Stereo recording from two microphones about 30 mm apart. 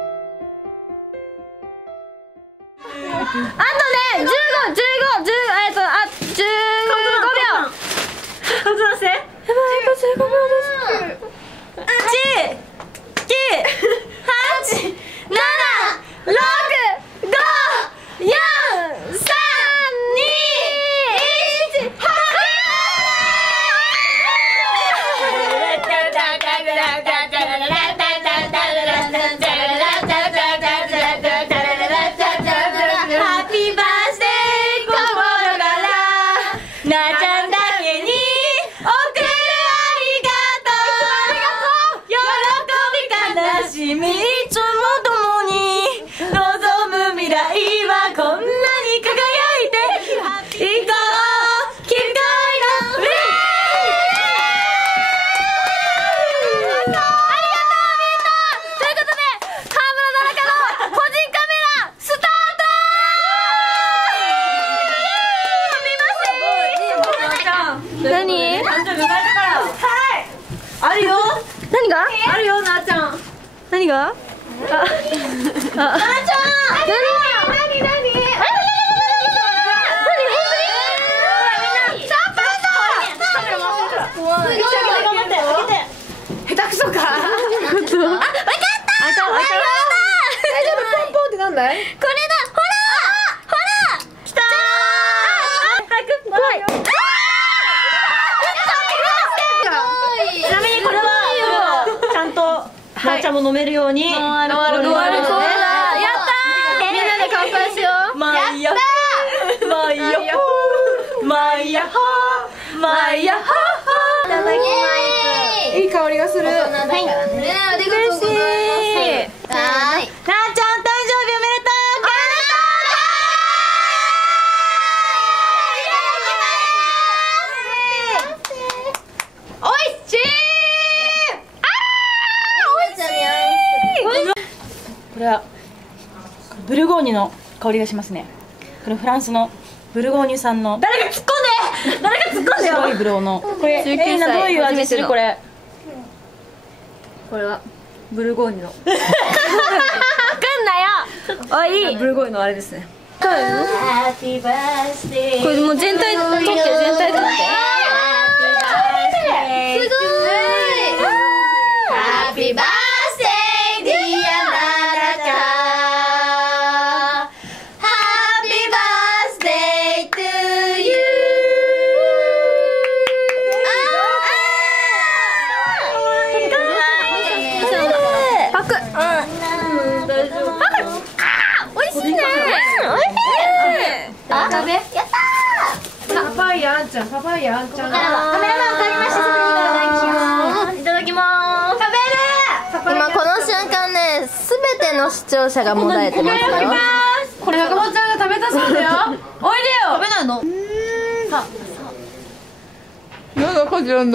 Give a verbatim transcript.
あとね、じゅうご、じゅうご、じゅう、えっと、あ、じゅうごびょう。数えせ。やばい、あとじゅうごびょうです。八、九、八、七、六、五、四、三、二、一。いつも共に望む未来はこんなに輝いていこう機械のウェーイ。ありがとうみんな。ということで川村の中の個人カメラスタート。見ます。何？誕生日迎えたから。はい。あるよ。何が？あるよなあちゃん。何が？あ、あ、ななちゃん。何？何？何？何？何？シャンパンだ。怖い。頑張って頑張って。下手くそか。あ、わかった。大丈夫。ポンポンってなんだい？これだ。ほら。ほら。来た。早く。怖い。ちなみにこれはちゃんと。なあちゃんも飲めるようにノンアルコールだ。やったー。みんなで乾杯しよう。マイヤホーマイヤホーマイヤホーマイヤホー。いただきます。いい香りがする。はい。ありがとうございます。なあちゃん誕生日おめでとう。これはブルゴーニュの香りがしますね。これフランスのブルゴーニュ産の。誰か突っ込んで。誰か突っ込んでよ。白いブローの。これみんなどういう味するこれ。これはブルゴーニュの。わかんないよ。おい。ブルゴーニュのあれですね。これもう全体取って全体取って。すごい。ハッピーバースデーディア。パパイヤあんちゃん、パパイヤあんちゃん。カメラマン帰りました。いただきます。食べる。今この瞬間ね、すべての視聴者がもだえてますよ。これ中本ちゃんが食べたそうだよ。おいでよ。食べないの？うん。なんだかじらんだ。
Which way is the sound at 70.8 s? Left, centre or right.
Left.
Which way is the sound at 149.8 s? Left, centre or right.
Left.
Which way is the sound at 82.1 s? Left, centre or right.
Left.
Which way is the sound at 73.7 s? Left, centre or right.
Centre.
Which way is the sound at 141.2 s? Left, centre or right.
Centre.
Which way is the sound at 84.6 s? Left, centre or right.
Left.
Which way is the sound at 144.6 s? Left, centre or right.
Centre.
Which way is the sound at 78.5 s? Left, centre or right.
Left.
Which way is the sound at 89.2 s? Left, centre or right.
Right.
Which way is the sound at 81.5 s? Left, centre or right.
Left.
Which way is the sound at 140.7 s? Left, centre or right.
Centre.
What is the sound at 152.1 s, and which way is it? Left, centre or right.
Child singing, centre.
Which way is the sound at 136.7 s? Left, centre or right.
Centre.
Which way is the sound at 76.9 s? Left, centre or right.
Right.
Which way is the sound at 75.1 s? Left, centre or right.
Centre.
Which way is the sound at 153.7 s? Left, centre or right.
Centre.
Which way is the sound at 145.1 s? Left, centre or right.
Left.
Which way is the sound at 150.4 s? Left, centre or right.
Centre.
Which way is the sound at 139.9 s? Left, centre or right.
Centre.